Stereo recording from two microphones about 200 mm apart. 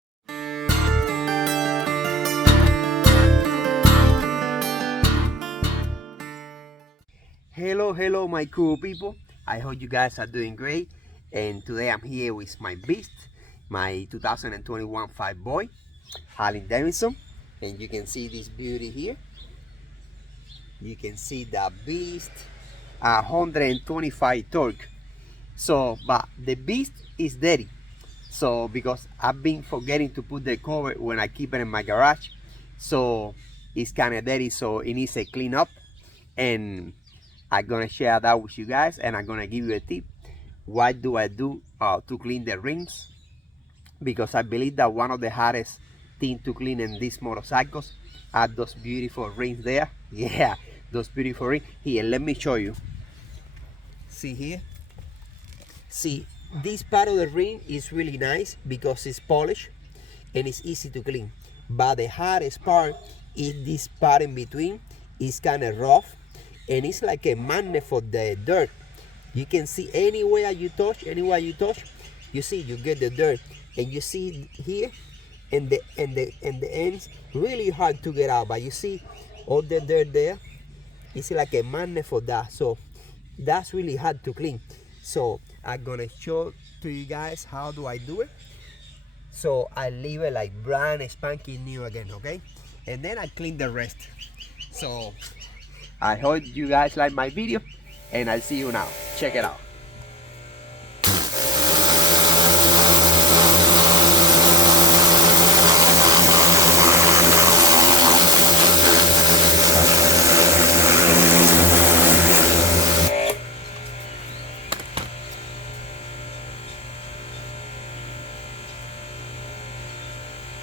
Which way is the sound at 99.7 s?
30° left (ahead or behind).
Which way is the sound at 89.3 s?
5° left (ahead or behind).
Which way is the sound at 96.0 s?
15° left (ahead or behind).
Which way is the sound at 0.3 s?
Centre (ahead or behind).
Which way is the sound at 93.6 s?
45° left (ahead or behind).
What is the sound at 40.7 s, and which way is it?
Speech, 5° left (ahead or behind).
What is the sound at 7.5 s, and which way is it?
Speech, 5° left (ahead or behind).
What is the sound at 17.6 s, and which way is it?
Speech, 25° left (ahead or behind).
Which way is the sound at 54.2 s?
45° left (ahead or behind).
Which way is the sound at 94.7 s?
50° left (ahead or behind).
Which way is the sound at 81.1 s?
15° left (ahead or behind).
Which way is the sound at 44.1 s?
10° left (ahead or behind).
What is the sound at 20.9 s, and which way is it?
Speech, 30° left (ahead or behind).